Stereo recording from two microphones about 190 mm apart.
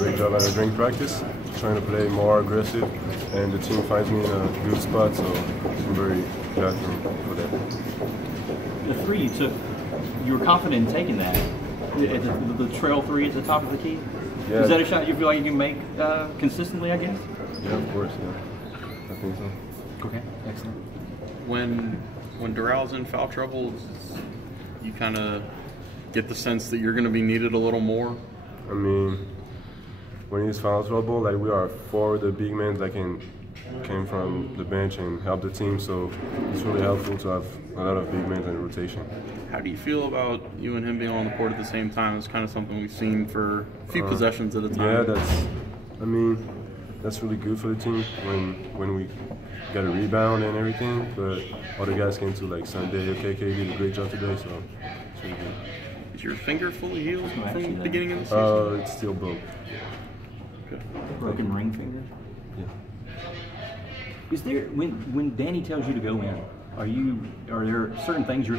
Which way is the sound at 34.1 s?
Centre (ahead or behind).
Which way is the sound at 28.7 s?
5° right (ahead or behind).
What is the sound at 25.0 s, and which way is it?
A man's voice, 65° right (ahead or behind).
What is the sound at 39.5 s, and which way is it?
A man's voice, 70° right (ahead or behind).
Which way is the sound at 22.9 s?
65° right (ahead or behind).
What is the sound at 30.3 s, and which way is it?
Speech, 10° right (ahead or behind).